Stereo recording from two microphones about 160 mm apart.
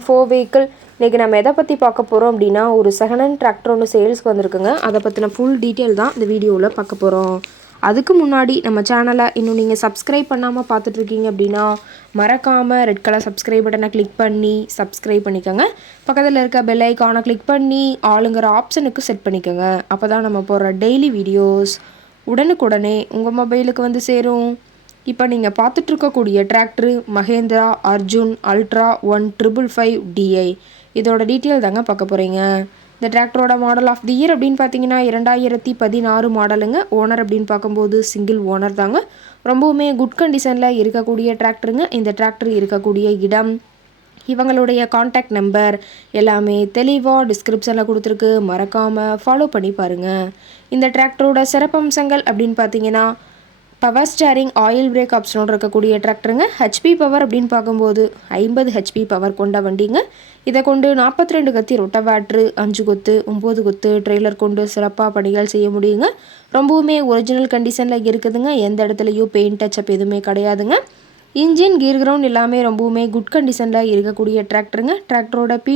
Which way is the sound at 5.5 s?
25° right (ahead or behind).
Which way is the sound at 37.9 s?
40° right (ahead or behind).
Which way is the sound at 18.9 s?
45° right (ahead or behind).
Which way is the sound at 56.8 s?
45° right (ahead or behind).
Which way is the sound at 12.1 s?
55° right (ahead or behind).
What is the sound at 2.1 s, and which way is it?
Speech, 5° right (ahead or behind).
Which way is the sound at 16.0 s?
55° right (ahead or behind).